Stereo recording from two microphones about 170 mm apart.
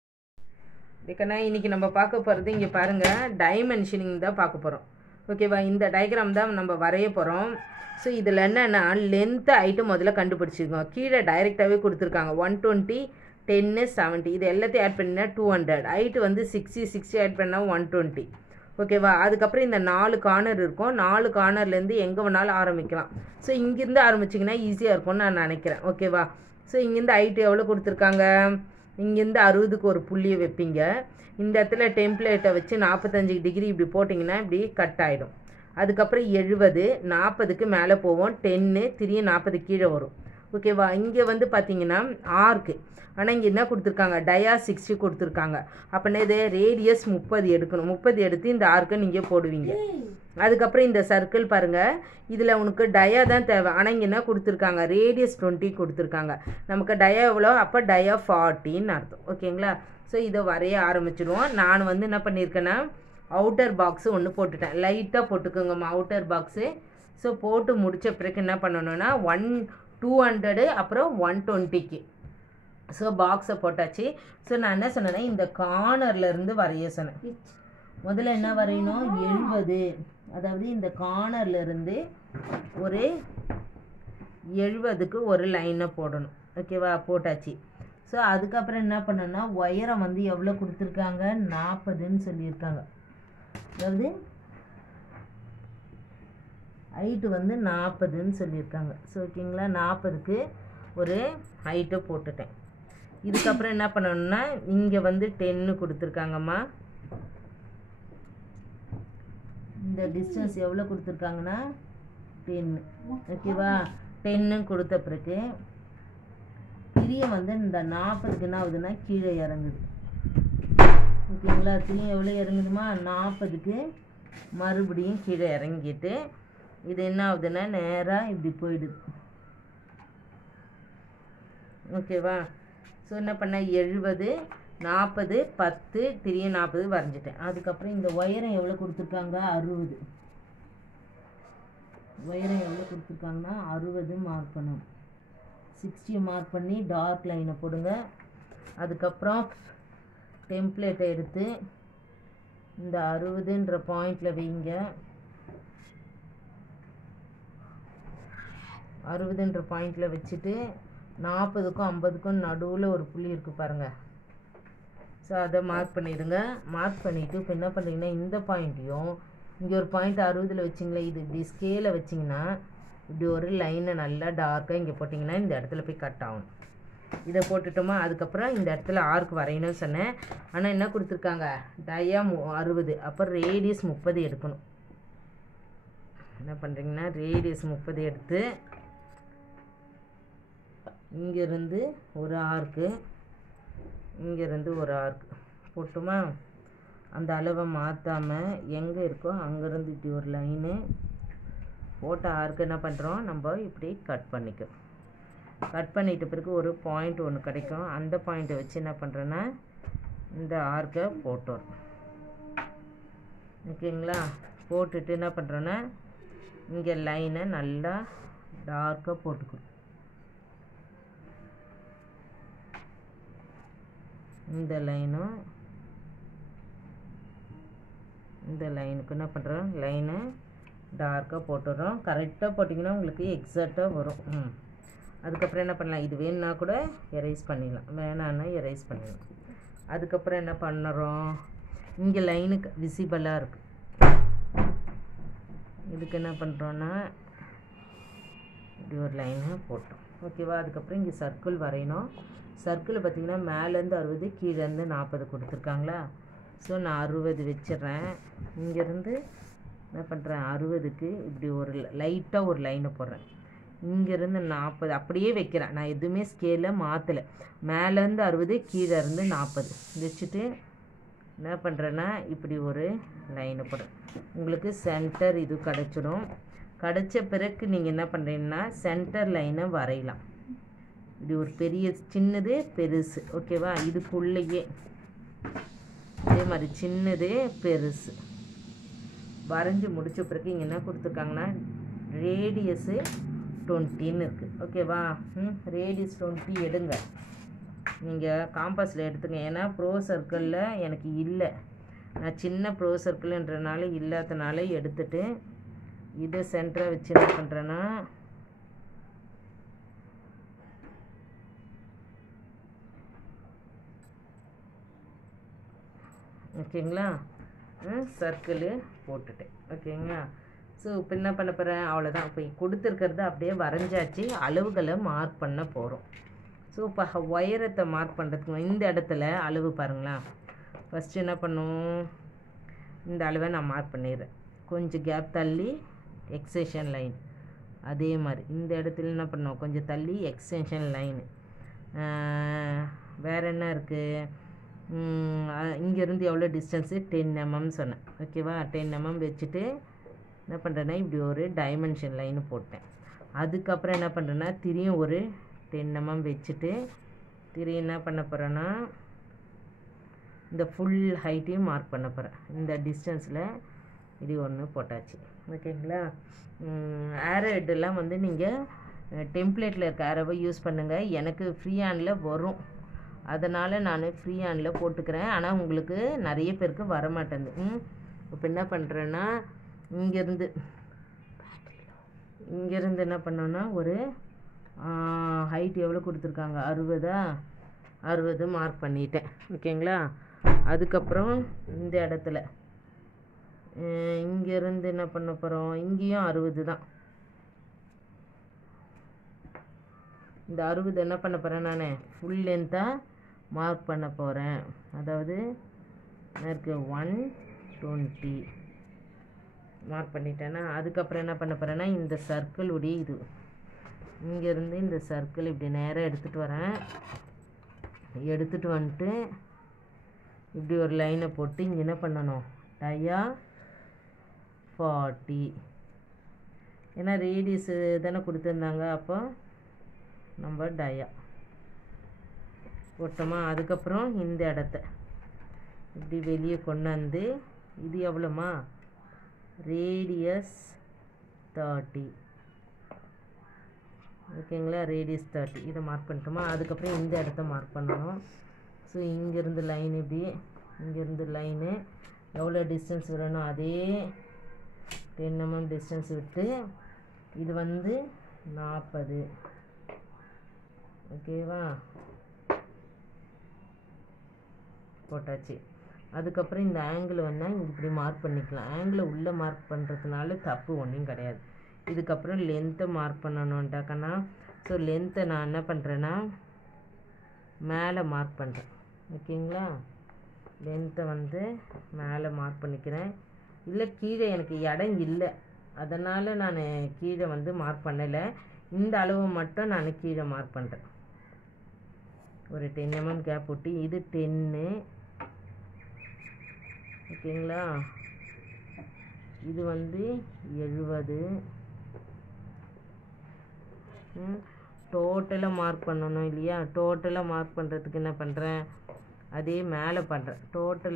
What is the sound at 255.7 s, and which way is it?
Speech, 5° right (ahead or behind).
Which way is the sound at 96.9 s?
15° left (ahead or behind).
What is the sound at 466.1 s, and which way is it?
A man's voice, 15° left (ahead or behind).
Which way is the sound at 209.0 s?
5° right (ahead or behind).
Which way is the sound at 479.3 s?
30° left (ahead or behind).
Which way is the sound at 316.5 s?
5° right (ahead or behind).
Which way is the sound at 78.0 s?
25° left (ahead or behind).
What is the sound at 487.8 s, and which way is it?
Speech, 15° left (ahead or behind).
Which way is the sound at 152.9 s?
20° left (ahead or behind).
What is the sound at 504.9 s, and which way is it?
Speech, 10° left (ahead or behind).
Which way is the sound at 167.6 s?
20° left (ahead or behind).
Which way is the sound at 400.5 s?
15° right (ahead or behind).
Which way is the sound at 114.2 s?
10° left (ahead or behind).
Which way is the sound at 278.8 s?
5° right (ahead or behind).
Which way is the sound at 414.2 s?
5° left (ahead or behind).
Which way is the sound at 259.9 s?
10° right (ahead or behind).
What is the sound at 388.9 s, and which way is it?
Speech, 10° right (ahead or behind).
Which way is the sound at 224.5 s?
10° right (ahead or behind).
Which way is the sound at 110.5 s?
15° left (ahead or behind).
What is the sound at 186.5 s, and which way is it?
Speech, 5° left (ahead or behind).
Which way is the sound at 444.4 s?
10° right (ahead or behind).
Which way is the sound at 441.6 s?
10° right (ahead or behind).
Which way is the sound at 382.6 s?
Centre (ahead or behind).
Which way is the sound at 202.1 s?
20° right (ahead or behind).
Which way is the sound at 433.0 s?
5° right (ahead or behind).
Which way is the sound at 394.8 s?
5° right (ahead or behind).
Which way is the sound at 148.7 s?
15° left (ahead or behind).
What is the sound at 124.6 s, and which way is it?
Speech, 15° left (ahead or behind).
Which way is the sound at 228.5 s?
10° right (ahead or behind).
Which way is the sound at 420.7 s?
Centre (ahead or behind).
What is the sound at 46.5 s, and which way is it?
Speech, 15° right (ahead or behind).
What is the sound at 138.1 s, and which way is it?
Speech, 25° left (ahead or behind).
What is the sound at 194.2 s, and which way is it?
Speech, 10° right (ahead or behind).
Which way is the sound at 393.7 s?
Centre (ahead or behind).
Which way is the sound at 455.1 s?
25° left (ahead or behind).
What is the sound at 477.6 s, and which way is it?
Speech, 5° left (ahead or behind).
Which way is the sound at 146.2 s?
30° left (ahead or behind).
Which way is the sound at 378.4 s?
10° right (ahead or behind).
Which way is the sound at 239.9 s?
10° right (ahead or behind).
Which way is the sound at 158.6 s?
20° left (ahead or behind).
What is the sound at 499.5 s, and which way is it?
Speech, 10° left (ahead or behind).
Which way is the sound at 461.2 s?
30° left (ahead or behind).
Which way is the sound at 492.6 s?
10° left (ahead or behind).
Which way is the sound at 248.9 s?
10° right (ahead or behind).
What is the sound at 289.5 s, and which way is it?
A man's voice, 10° right (ahead or behind).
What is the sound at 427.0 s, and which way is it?
Speech, 5° right (ahead or behind).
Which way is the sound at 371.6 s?
Centre (ahead or behind).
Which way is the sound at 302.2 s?
Centre (ahead or behind).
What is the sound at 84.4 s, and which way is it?
A woman's voice, 5° left (ahead or behind).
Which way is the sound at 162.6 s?
20° left (ahead or behind).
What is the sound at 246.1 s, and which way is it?
A woman's voice, centre (ahead or behind).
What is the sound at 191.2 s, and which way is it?
Speech, 30° right (ahead or behind).